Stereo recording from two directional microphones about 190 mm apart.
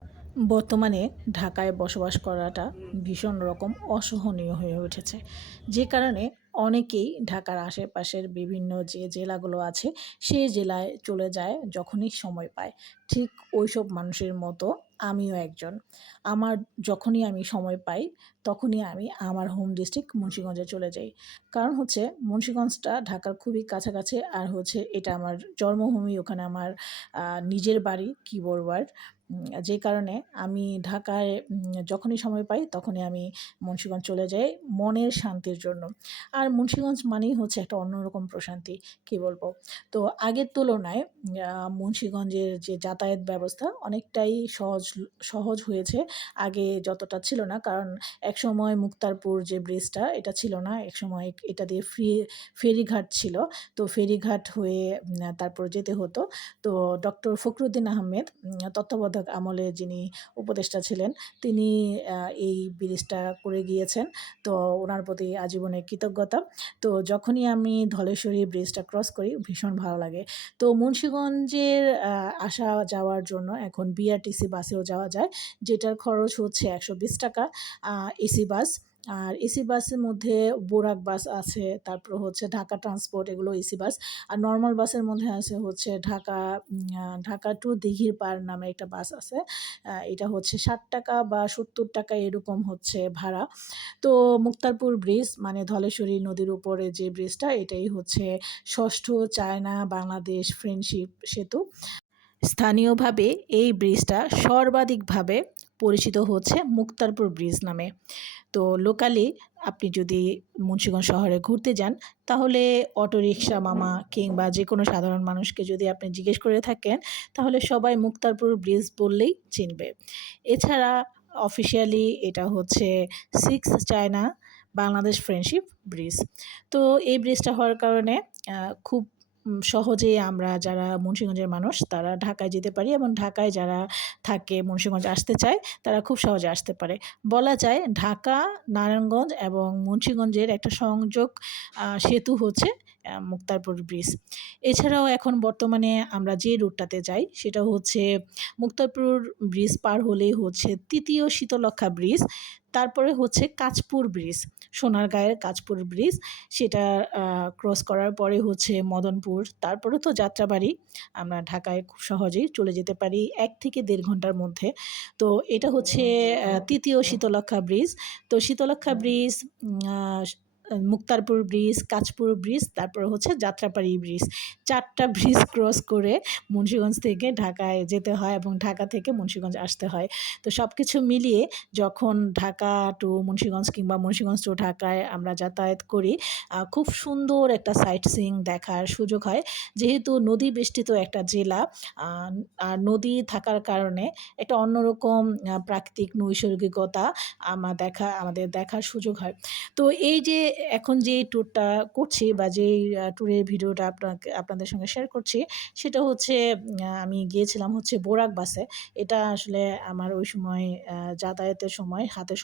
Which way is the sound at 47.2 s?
25° right (ahead or behind).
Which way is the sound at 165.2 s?
40° right (ahead or behind).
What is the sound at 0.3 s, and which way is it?
A woman's voice, 40° right (ahead or behind).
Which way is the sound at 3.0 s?
30° right (ahead or behind).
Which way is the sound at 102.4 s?
55° right (ahead or behind).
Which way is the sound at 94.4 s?
30° right (ahead or behind).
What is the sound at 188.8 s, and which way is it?
Speech, 35° right (ahead or behind).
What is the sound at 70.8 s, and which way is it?
Speech, 25° right (ahead or behind).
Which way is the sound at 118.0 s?
40° right (ahead or behind).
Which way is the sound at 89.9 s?
25° right (ahead or behind).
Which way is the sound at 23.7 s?
25° right (ahead or behind).